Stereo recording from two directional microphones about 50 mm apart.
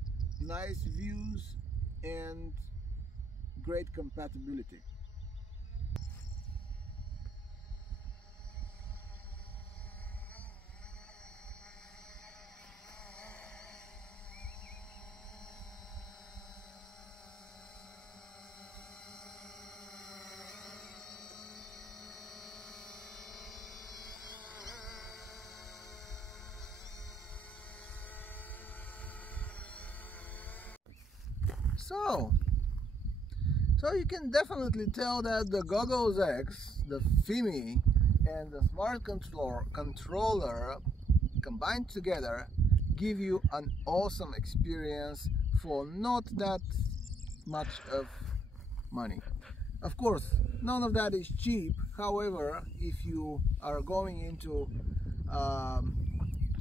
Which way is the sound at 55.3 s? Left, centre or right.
Left.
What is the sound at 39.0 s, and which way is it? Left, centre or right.
Speech, centre.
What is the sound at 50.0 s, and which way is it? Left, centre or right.
Speech, left.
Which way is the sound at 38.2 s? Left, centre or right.
Left.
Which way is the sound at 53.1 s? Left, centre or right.
Left.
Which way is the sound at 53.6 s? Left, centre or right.
Left.